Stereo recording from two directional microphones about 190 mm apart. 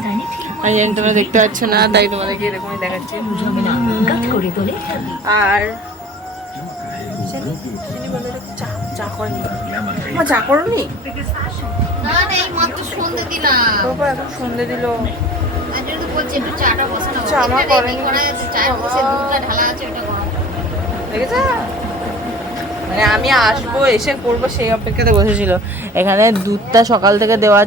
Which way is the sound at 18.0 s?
50° right (ahead or behind).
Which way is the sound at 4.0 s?
50° left (ahead or behind).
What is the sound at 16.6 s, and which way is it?
A woman's voice, 45° right (ahead or behind).